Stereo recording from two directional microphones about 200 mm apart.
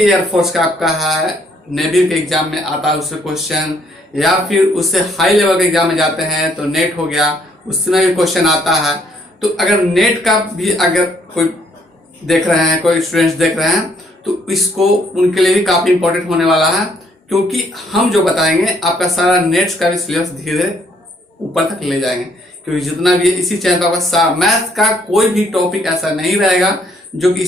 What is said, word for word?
Air force का आपका है नेवी के एग्जाम में आता है उससे क्वेश्चन, या फिर उससे हाई लेवल के एग्जाम में जाते हैं तो नेट हो गया, उसमें भी क्वेश्चन आता है। तो अगर नेट का भी अगर कोई देख रहे हैं, कोई स्टूडेंट्स देख रहे हैं, तो इसको उनके लिए भी काफी इंपॉर्टेंट होने वाला है, क्योंकि हम जो बताएंगे आपका सारा नेट्स का भी सिलेबस धीरे धीरे ऊपर तक ले जाएंगे। क्योंकि जितना भी इसी चैनल पर आपका मैथ का कोई भी टॉपिक ऐसा नहीं रहेगा जो कि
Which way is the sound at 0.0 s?
Centre (ahead or behind).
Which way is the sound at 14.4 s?
Centre (ahead or behind).